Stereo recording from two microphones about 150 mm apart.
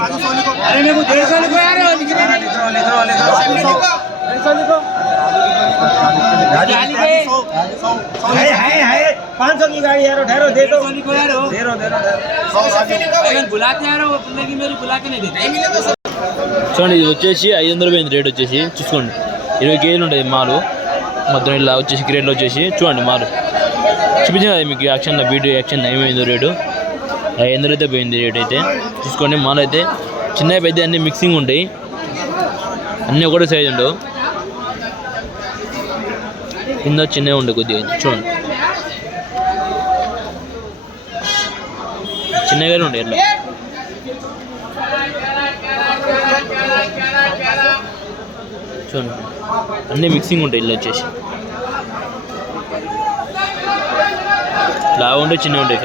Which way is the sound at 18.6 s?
25° right (ahead or behind).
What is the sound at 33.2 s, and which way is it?
A man's voice, 10° right (ahead or behind).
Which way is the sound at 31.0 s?
15° right (ahead or behind).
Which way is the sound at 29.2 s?
10° right (ahead or behind).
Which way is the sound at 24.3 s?
20° right (ahead or behind).